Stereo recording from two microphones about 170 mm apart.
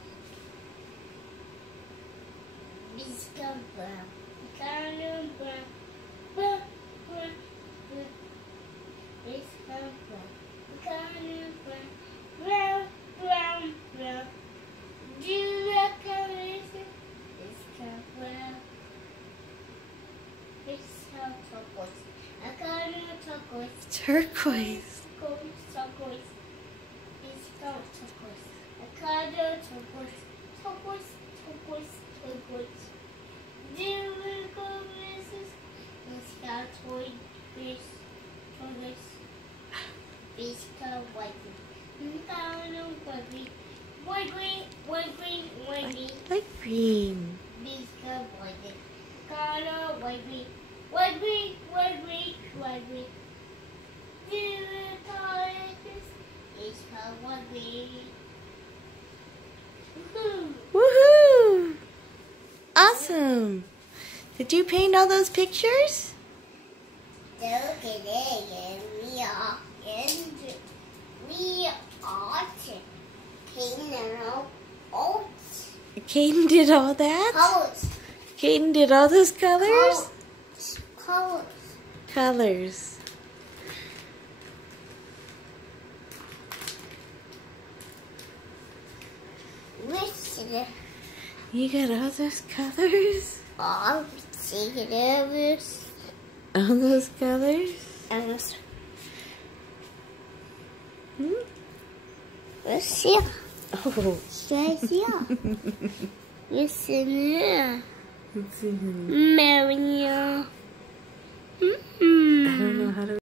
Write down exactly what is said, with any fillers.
Biscambin, Biscambin, Biscambin, Biscambin, brown, brown, brown. Do you recognize it? Biscambin, Biscambin, turquoise. I got a turquoise. Turquoise. Turquoise. Biscambin, turquoise. I got a turquoise. Turquoise, turquoise, turquoise. Do you recognize it? Biscambin, turquoise. Turquoise. Biscambin, white. Biscambin, white. White green, white green, white green. Light green. Biscambin, white green. Color, white green. White green, white green, white green. Do you recognize this? Biscambin, white green. Woohoo! Woohoo! Awesome! Did you paint all those pictures? Look at it, and we are and we are painting all. Caden did all that? Colors. Caden did all those colors? Colors. Colors. Colors. You got all those colors? Oh, all those colors? Yes. Hmm? What's here? Oh. What's here? What's in here? What's in here? Mario. Mm-hmm. I don't know how to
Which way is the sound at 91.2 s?
Centre (ahead or behind).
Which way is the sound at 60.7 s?
10° left (ahead or behind).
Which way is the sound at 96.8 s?
Centre (ahead or behind).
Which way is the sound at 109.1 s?
25° right (ahead or behind).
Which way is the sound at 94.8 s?
35° left (ahead or behind).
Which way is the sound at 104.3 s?
30° right (ahead or behind).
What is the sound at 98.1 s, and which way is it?
A child's voice, 35° left (ahead or behind).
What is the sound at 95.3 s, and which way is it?
Child singing, 60° left (ahead or behind).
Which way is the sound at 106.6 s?
30° right (ahead or behind).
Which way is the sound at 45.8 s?
5° right (ahead or behind).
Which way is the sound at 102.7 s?
50° left (ahead or behind).